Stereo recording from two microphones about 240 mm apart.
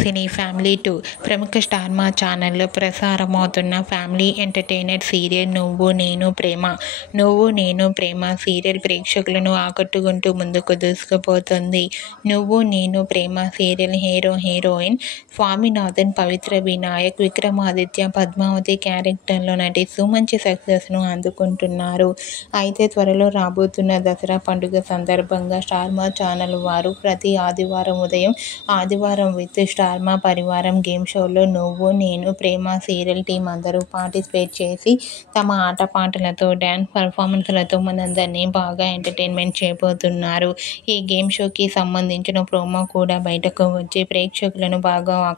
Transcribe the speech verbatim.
సినీ family two ప్రముఖ star మా ఛానల్లో ప్రసారమవుతున్న ఫ్యామిలీ ఎంటర్టైనర్ సీరియల్ నువ్వు నేను ప్రేమ నువ్వు నేను ప్రేమ సీరియల్ ప్రేక్షకులను ఆకట్టుకుంటూ ముందుకు దూసుకుపోతుంది. నువ్వు నేను ప్రేమ సీరియల్ హీరో హీరోయిన్ స్వామినాథన్, పవిత్ర వినాయక్, విక్రమాదిత్య, పద్మావతి క్యారెక్టర్లో నటిస్తూ మంచి సక్సెస్ను అందుకుంటున్నారు. అయితే త్వరలో రాబోతున్న దసరా పండుగ సందర్భంగా స్టార్ మా ఛానల్ వారు ప్రతి ఆదివారం ఉదయం ఆదివారం విత్ స్టార్ మా పరివారం గేమ్ షోలో నువ్వు నేను ప్రేమ సీరియల్ టీం అందరూ పార్టిసిపేట్ చేసి తమ ఆటపాటలతో డ్యాన్స్ పర్ఫార్మెన్స్లతో మనందరినీ బాగా ఎంటర్టైన్మెంట్ చేయబోతున్నారు. ఈ గేమ్ షోకి సంబంధించిన ప్రోమో కూడా బయటకు వచ్చి ప్రేక్షకులను బాగా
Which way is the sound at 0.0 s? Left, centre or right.
Left.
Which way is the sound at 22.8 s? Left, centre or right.
Left.